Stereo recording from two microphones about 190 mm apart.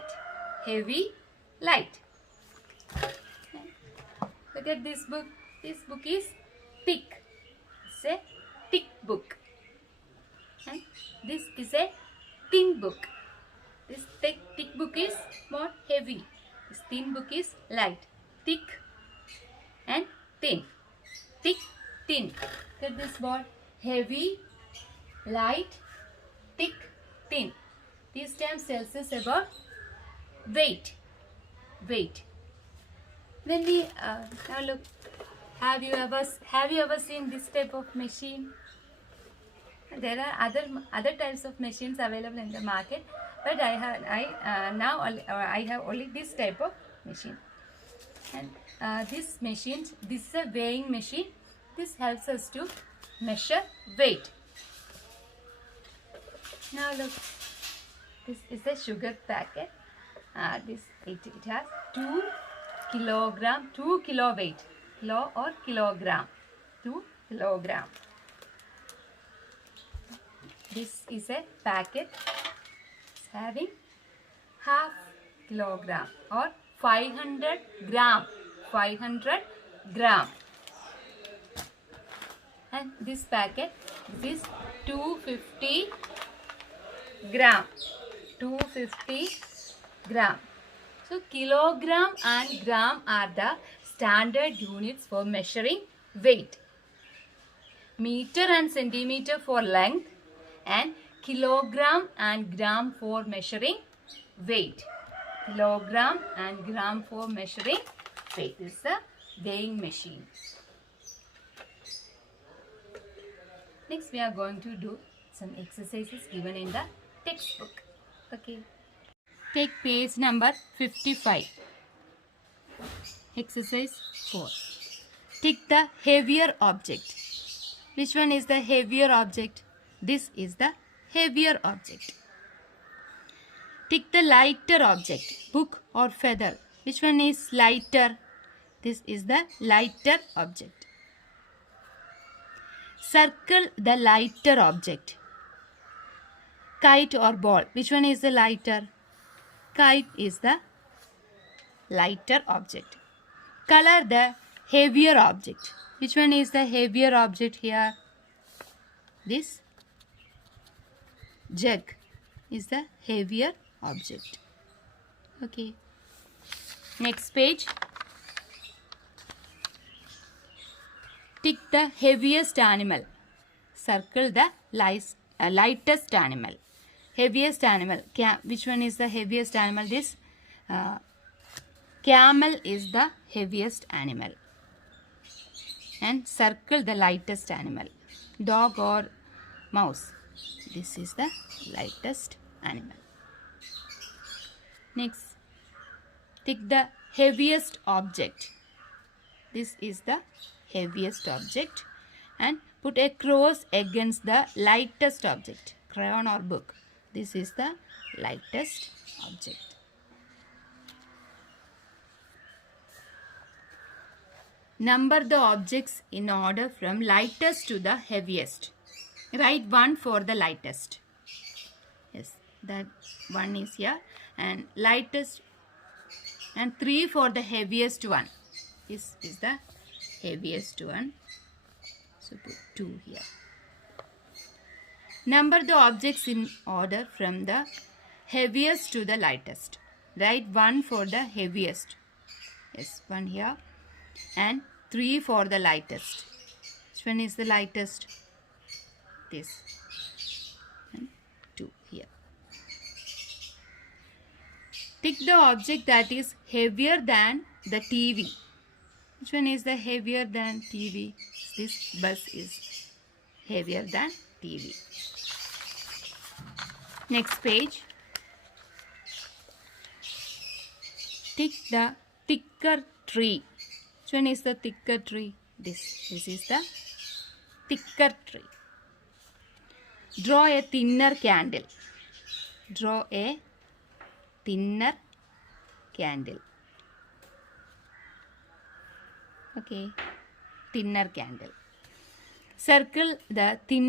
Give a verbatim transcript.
heavy, light. Look at this book. This book is tick. It's a tick book. And this is a thin book. This thick, thick book is more heavy. This thin book is light. Thick and thin. Thick, thin. Look at this word. Heavy, light, thick, thin. These terms tells us about weight. Weight. When we uh, now look, have you ever have you ever seen this type of machine? There are other other types of machines available in the market, but I have I uh, now I have only this type of machine. And uh, this machine, this is a weighing machine. This helps us to measure weight. Now look, this is a sugar packet. Uh, this it, it has two kilogram, two kilo weight, kilo or kilogram, two kilogram. This is a packet having half kilogram or five hundred gram, five hundred gram. And this packet, this is two hundred fifty gram, two hundred fifty gram. So kilogram and gram are the standard units for measuring weight. Meter and centimeter for length, and kilogram and gram for measuring weight. Kilogram and gram for measuring weight. This is a weighing machine. Next we are going to do some exercises given in the textbook. Okay. Take page number fifty-five. Exercise four. Tick the heavier object. Which one is the heavier object? This is the heavier object. Tick the lighter object. Book or feather. Which one is lighter? This is the lighter object. Circle the lighter object. Kite or ball. Which one is the lighter? Kite is the lighter object. Color the heavier object. Which one is the heavier object here? This jug is the heavier object. Okay. Next page. Tick the heaviest animal. Circle the light, uh, lightest animal. Heaviest animal. Cam which one is the heaviest animal? This uh, camel is the heaviest animal. And circle the lightest animal. Dog or mouse. This is the lightest animal. Next. Tick the heaviest object. This is the heaviest object. And put a cross against the lightest object. Crayon or book. This is the lightest object. Number the objects in order from lightest to the heaviest. Write one for the lightest. Yes, that one is here. And lightest. And three for the heaviest one. This is the heaviest one. So put two here. Number the objects in order from the heaviest to the lightest. Write one for the heaviest. Yes, one here. And three for the lightest. Which one is the lightest? This. And two here. Tick the object that is heavier than the T V. Which one is the heavier than T V? This bus is heavier than T V. Next page. Tick the thicker tree. Which one is the thicker tree? This. This is the thicker tree. Draw a thinner candle. Draw a thinner candle. Okay. Thinner candle. Circle the thin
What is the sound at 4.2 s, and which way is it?
A woman's voice, 15° left (ahead or behind).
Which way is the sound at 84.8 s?
Centre (ahead or behind).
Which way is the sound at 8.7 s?
5° left (ahead or behind).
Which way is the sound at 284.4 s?
40° left (ahead or behind).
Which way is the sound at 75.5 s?
10° left (ahead or behind).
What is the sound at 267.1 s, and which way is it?
A woman's voice, 40° left (ahead or behind).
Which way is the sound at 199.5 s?
35° left (ahead or behind).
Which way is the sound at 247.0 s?
40° left (ahead or behind).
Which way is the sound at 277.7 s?
35° left (ahead or behind).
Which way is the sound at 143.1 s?
35° left (ahead or behind).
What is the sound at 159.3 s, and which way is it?
Speech, 45° left (ahead or behind).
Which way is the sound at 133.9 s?
35° left (ahead or behind).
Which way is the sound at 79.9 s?
5° left (ahead or behind).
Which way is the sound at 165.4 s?
45° left (ahead or behind).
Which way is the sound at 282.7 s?
45° left (ahead or behind).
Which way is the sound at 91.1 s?
Centre (ahead or behind).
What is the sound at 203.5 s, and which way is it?
A woman's voice, 35° left (ahead or behind).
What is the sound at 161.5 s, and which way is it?
Speech, 45° left (ahead or behind).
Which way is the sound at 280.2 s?
40° left (ahead or behind).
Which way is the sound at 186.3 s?
30° left (ahead or behind).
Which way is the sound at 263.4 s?
40° left (ahead or behind).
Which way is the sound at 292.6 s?
35° left (ahead or behind).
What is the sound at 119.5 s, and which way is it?
Speech, 30° left (ahead or behind).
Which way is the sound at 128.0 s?
40° left (ahead or behind).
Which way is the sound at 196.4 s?
35° left (ahead or behind).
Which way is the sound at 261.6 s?
45° left (ahead or behind).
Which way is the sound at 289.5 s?
40° left (ahead or behind).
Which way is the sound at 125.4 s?
35° left (ahead or behind).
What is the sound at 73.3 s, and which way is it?
Speech, 5° left (ahead or behind).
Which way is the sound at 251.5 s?
45° left (ahead or behind).